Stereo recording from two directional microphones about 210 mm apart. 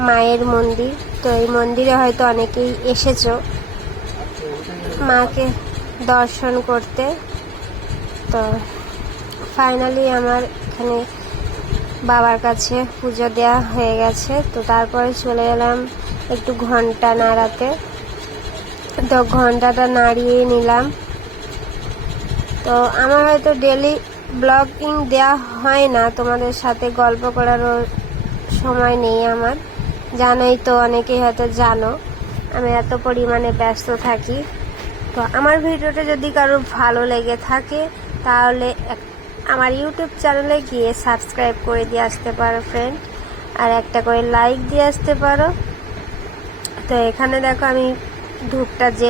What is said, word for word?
মায়ের মন্দির। তো এই মন্দিরে হয়তো অনেকেই এসেছো মাকে দর্শন করতে। তো ফাইনালি আমার এখানে বাবার কাছে পুজো দেওয়া হয়ে গেছে। তো তারপরে চলে এলাম একটু ঘন্টা নাড়াতে। তো ঘন্টাটা নাড়িয়ে নিলাম। তো আমার হয়তো ডেলি ব্লগিং দেওয়া হয় না, তোমাদের সাথে গল্প করারও সময় নেই আমার, জানোই তো, অনেকেই হয়তো জানো আমি এত পরিমাণে ব্যস্ত থাকি। তো আমার ভিডিওটা যদি কারো ভালো লেগে থাকে তাহলে আমার ইউটিউব চ্যানেলে গিয়ে সাবস্ক্রাইব করে দিয়ে আসতে পারো ফ্রেন্ড, আর একটা করে লাইক দিয়ে আসতে পারো। তো এখানে দেখো আমি ধূপটা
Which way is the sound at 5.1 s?
15° right (ahead or behind).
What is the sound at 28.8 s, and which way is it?
Speech, 15° right (ahead or behind).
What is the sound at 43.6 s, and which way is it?
A woman's voice, 15° right (ahead or behind).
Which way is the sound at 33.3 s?
10° right (ahead or behind).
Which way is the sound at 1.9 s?
15° right (ahead or behind).